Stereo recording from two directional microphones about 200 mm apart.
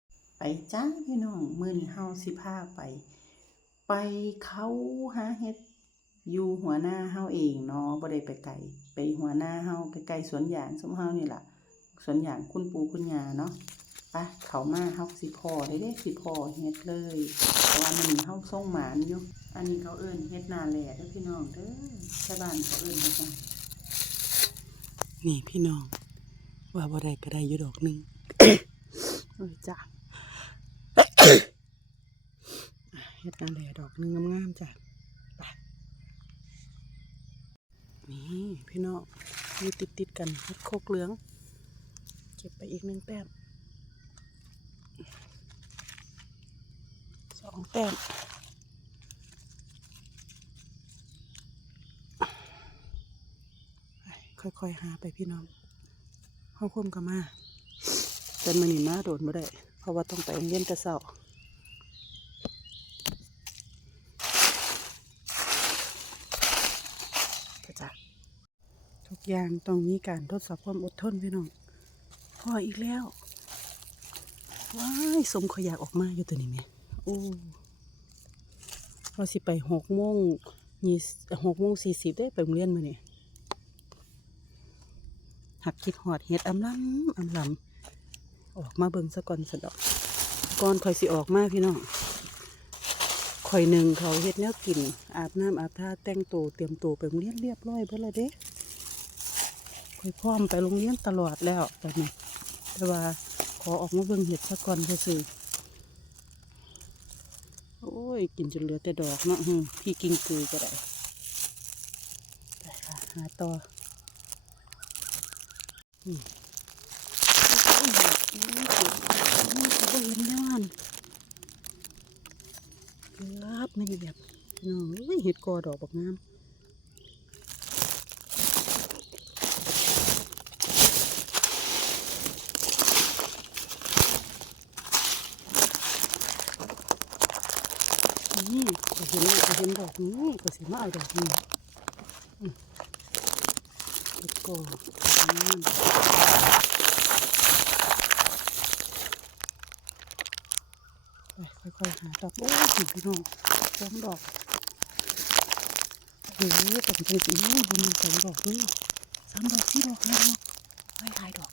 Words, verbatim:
ไปจ้าพี่น้องมื้อนี้เฮาสิพาไป ไปเขาหาเฮ็ดอยู่หัวหน้าเฮาเองเนาะบ่ได้ไปไกลไปหัวหน้าเฮาใกล้ๆสวนยางซุมเฮานี่ล่ะสวนยางคุณปู่คุณย่าเนาะไปเข้ามาเฮาสิพ้อได้เด้สิพ้อเฮ็ดเลยเพราะว่ามื้อนี้เฮาส่งหมานอยู่อันนี้เขาเอิ้นเฮ็ดนาแลเด้อพี่น้องเด้อชาวบ้านเขาเอิ้นเฮ็ดนานี่พี่น้องว่าบ่ได้ก็ได้อยู่ดอกนึง โอ้ยจ้ะ เฮ็ดนาแลดอกนึงงามๆจ้ะไปนี่พี่น้องอยู่ติดๆกันเฮ็ดโคกเหลืองเก็บไปอีกหนึ่งแต้มสองแต้มค่อยๆหาไปพี่น้องเฮาคมก็มาแต่มื้อนี้มาโดดบ่ได้เพราะว่าต้องไปโรงเรียนแต่เช้าจ้ะทุกอย่างต้องมีการทดสอบความอดทนพี่น้องพออีกแล้วว้ายสมขอยากออกมาอยู่ตัวนี้แม่โอ้เราสิไปหกโมงยี่หกโมงสี่สิบได้ไปโรงเรียนมื้อนี้หักคิดหอดเฮ็ดอำลำอำลำออกมาเบิ่งซะก่อนสะดอกก่อนค่อยสิออกมาพี่น้องข่อยหนึ่งเขาเฮ็ดแนวกินอาบน้ำอาบท่าแต่งตัวเตรียมตัวไปโรงเรียนเรียบร้อยเบิดแล้วเด้ข่อยพร้อมไปโรงเรียนตลอดแล้วแต่นี่แต่ว่าขอออกมาเบิ่งเฮ็ดซะก่อนซื่อโอ้ยกินจนเหลือแต่ดอกเนาะพี่กิ้งกือก็ได้ไปค่ะหาต่ออืมนี่ก็เห็นย้อนเกือบไม่ได้แบบน้องเห็ดกอดอกบักงามนี่ก็เห็นก็เห็นดอกนี้ก็เสียมาเอาดอกนี้เห็ดกอดงามไปค่อยๆหาดอกโอ้ยพี่น้องสองดอกโอ้ยแต่จริงๆนี่บนมันสองดอกด้วยสามดอกสี่ดอกห้าดอกไปหายดอก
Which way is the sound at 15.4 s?
50° left (ahead or behind).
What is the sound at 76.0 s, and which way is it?
Speech, 20° left (ahead or behind).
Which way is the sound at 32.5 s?
35° right (ahead or behind).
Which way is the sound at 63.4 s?
30° left (ahead or behind).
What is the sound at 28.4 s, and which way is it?
Throat clearing, 10° right (ahead or behind).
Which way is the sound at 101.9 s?
40° right (ahead or behind).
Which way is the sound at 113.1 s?
15° left (ahead or behind).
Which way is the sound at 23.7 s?
55° left (ahead or behind).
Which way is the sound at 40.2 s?
15° right (ahead or behind).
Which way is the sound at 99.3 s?
40° right (ahead or behind).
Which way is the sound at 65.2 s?
15° right (ahead or behind).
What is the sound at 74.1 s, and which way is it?
Liquid, 40° right (ahead or behind).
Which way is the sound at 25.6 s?
30° right (ahead or behind).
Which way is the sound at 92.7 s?
25° left (ahead or behind).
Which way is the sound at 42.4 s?
5° right (ahead or behind).